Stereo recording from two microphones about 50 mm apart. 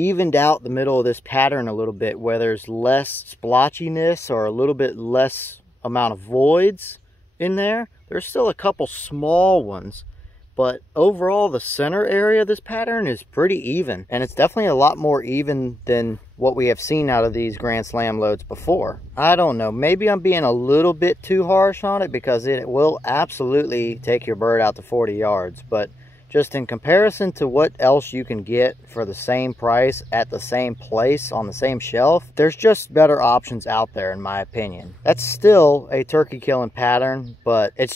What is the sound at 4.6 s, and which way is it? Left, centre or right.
Speech, left.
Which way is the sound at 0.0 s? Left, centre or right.
Left.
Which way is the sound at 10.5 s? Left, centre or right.
Left.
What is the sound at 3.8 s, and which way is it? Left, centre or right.
Speech, left.